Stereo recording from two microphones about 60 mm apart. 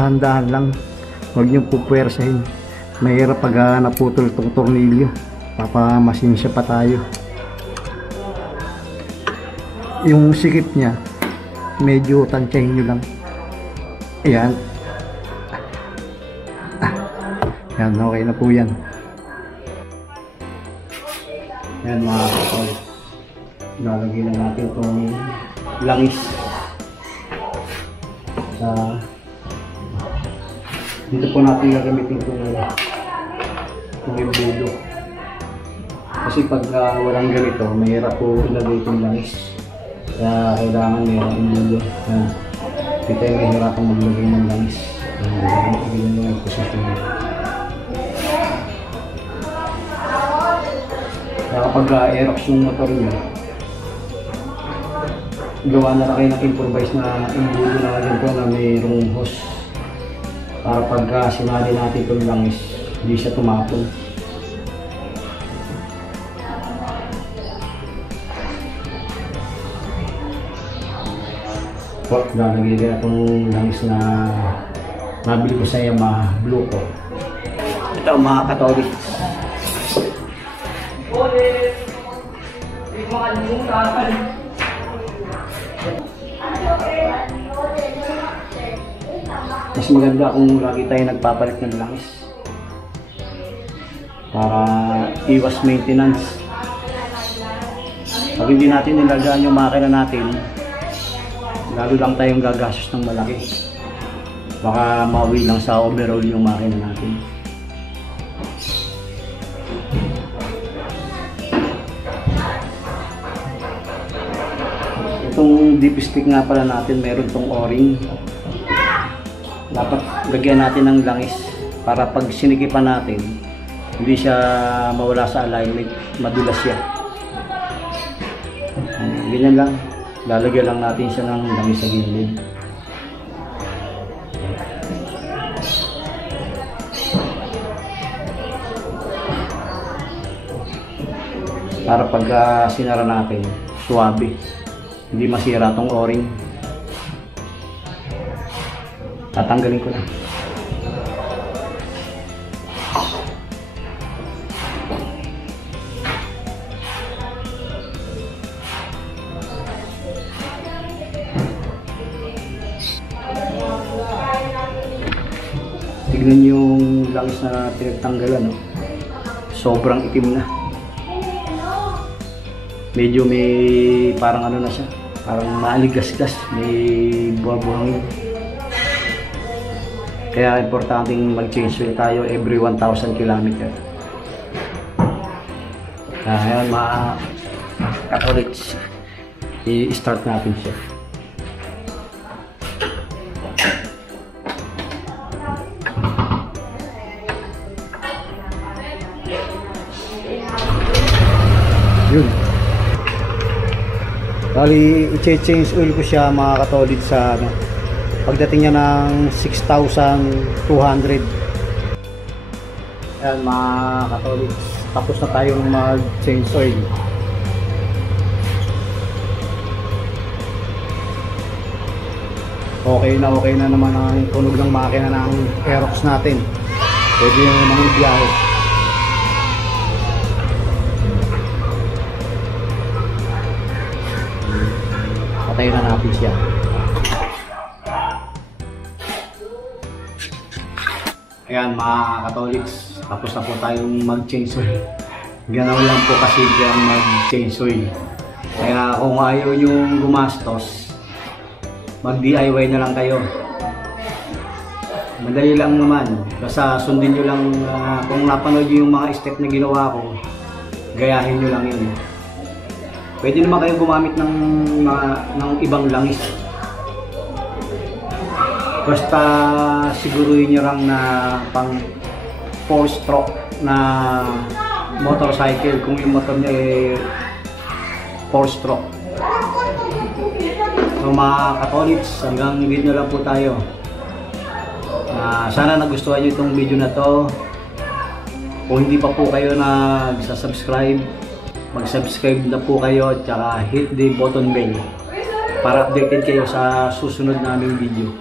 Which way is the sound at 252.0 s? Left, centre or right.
Centre.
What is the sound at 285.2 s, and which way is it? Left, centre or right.
Speech, centre.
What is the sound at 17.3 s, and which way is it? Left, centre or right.
Music, centre.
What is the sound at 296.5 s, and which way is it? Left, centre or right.
Speech, centre.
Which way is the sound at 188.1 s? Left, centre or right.
Centre.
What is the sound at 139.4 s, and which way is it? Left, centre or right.
Music, centre.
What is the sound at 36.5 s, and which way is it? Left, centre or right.
Speech, left.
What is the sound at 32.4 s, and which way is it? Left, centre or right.
Speech, centre.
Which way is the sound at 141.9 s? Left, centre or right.
Centre.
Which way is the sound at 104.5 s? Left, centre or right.
Centre.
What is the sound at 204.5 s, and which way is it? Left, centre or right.
Speech, left.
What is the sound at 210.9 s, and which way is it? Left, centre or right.
Speech, left.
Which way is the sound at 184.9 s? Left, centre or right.
Centre.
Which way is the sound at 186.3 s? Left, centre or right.
Left.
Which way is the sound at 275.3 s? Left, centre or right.
Centre.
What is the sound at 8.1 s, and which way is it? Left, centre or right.
Music, centre.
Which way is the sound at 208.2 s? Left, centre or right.
Centre.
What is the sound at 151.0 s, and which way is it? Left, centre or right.
Music, centre.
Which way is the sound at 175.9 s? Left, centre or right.
Centre.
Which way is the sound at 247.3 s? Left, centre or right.
Centre.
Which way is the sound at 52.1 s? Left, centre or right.
Centre.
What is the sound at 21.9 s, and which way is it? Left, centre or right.
Speech, left.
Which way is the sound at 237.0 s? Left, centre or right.
Centre.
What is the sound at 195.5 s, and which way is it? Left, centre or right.
Music, right.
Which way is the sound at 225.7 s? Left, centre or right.
Left.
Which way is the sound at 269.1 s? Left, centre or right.
Centre.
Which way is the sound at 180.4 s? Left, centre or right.
Centre.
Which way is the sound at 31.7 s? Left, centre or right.
Centre.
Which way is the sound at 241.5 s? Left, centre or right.
Centre.